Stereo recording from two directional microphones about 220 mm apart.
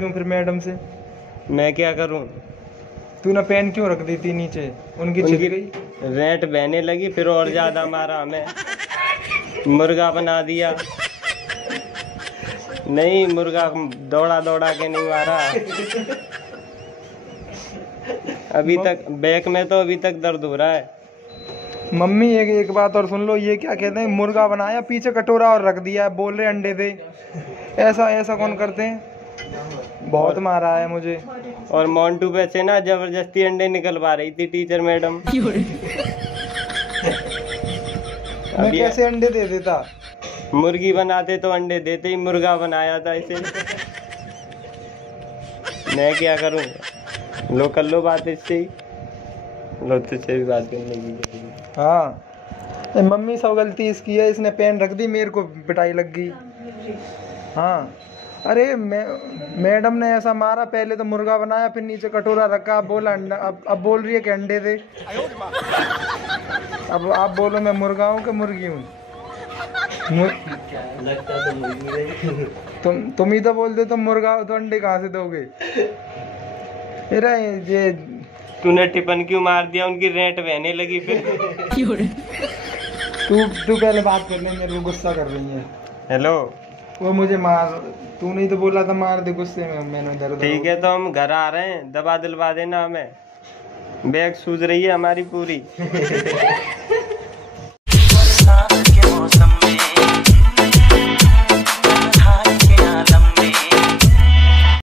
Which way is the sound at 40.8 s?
20° left (ahead or behind).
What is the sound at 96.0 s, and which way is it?
Chuckle, centre (ahead or behind).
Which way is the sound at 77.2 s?
45° left (ahead or behind).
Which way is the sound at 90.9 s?
15° left (ahead or behind).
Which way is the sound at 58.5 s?
40° left (ahead or behind).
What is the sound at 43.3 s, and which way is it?
A man's voice, centre (ahead or behind).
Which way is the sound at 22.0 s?
5° left (ahead or behind).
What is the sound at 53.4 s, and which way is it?
Speech, 20° left (ahead or behind).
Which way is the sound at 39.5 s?
Centre (ahead or behind).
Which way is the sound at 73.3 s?
25° left (ahead or behind).